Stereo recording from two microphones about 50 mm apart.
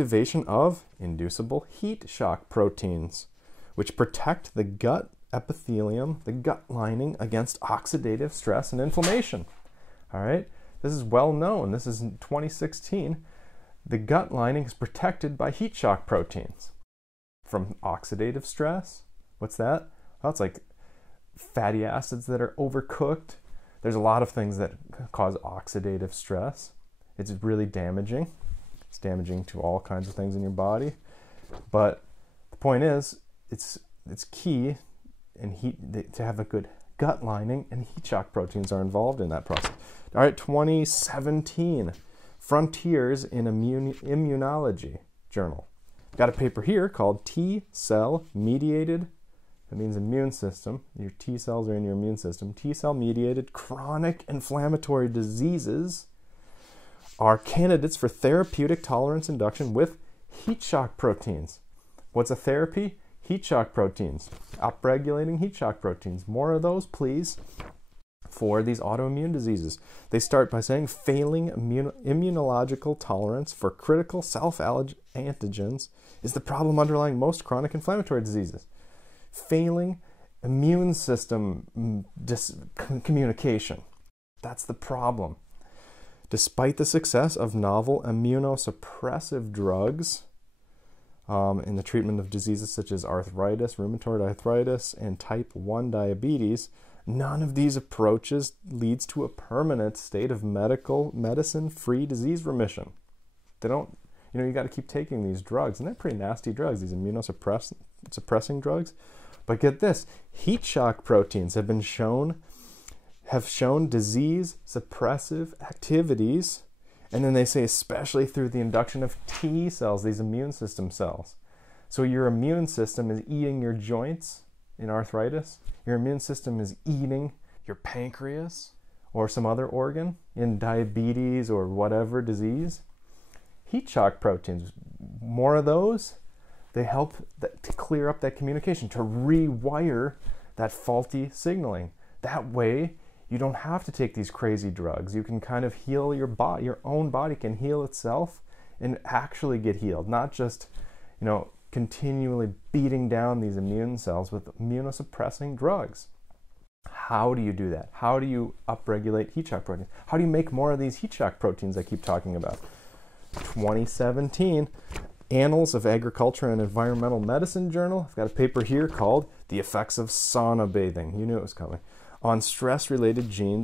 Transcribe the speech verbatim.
activation of inducible heat shock proteins, which protect the gut epithelium, the gut lining, against oxidative stress and inflammation. All right, this is well known. This is in twenty sixteen. The gut lining is protected by heat shock proteins from oxidative stress. What's that? Well, it's like fatty acids that are overcooked. There's a lot of things that cause oxidative stress. It's really damaging. It's damaging to all kinds of things in your body. But the point is, it's it's key in heat to have a good gut lining, and heat shock proteins are involved in that process. All right, twenty seventeen, Frontiers in Immun Immunology journal. Got a paper here called T cell mediated, that means immune system. Your T cells are in your immune system. T cell mediated chronic inflammatory diseases are candidates for therapeutic tolerance induction with heat shock proteins. What's a therapy? Heat shock proteins, upregulating heat shock proteins. More of those, please, for these autoimmune diseases. They start by saying failing immune, immunological tolerance for critical self-antigens is the problem underlying most chronic inflammatory diseases. Failing immune system dis communication. That's the problem. Despite the success of novel immunosuppressive drugs um, in the treatment of diseases such as arthritis, rheumatoid arthritis, and type one diabetes, none of these approaches leads to a permanent state of medical medicine-free disease remission. They don't, you know, you got to keep taking these drugs, and they're pretty nasty drugs, these immunosuppressing drugs. But get this, heat shock proteins have been shown, have shown disease suppressive activities, and then they say especially through the induction of T cells, these immune system cells. So your immune system is eating your joints in arthritis. Your immune system is eating your pancreas or some other organ in diabetes or whatever disease. Heat shock proteins, more of those, they help that, to clear up that communication, to rewire that faulty signaling. That way, you don't have to take these crazy drugs. You can kind of heal your body. Your own body can heal itself and actually get healed, not just, you know, continually beating down these immune cells with immunosuppressing drugs. How do you do that? How do you upregulate heat shock proteins? How do you make more of these heat shock proteins I keep talking about? twenty seventeen, Annals of Agriculture and Environmental Medicine journal. I've got a paper here called The Effects of Sauna Bathing. You knew it was coming. On stress-related genes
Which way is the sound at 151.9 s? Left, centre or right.
Left.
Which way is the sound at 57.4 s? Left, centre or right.
Left.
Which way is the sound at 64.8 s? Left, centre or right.
Left.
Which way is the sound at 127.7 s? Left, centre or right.
Centre.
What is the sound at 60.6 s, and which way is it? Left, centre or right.
Speech, left.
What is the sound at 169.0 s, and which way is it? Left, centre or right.
Speech, left.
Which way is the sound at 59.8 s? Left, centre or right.
Left.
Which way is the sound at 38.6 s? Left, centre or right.
Left.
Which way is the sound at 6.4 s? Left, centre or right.
Left.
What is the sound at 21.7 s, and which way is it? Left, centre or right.
Speech, left.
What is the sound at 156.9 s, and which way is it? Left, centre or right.
Speech, left.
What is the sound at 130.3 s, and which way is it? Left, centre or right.
Speech, left.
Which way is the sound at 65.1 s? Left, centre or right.
Left.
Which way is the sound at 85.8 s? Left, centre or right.
Left.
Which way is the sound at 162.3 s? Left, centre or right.
Centre.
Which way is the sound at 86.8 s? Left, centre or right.
Left.